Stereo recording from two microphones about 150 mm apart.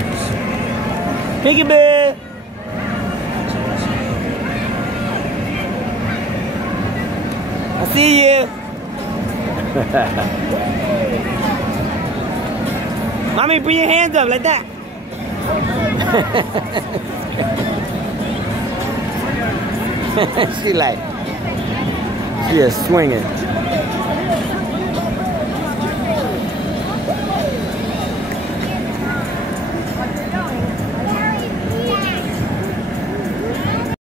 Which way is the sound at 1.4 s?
35° right (ahead or behind).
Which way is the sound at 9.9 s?
10° right (ahead or behind).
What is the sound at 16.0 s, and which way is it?
Speech, 30° right (ahead or behind).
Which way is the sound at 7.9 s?
45° right (ahead or behind).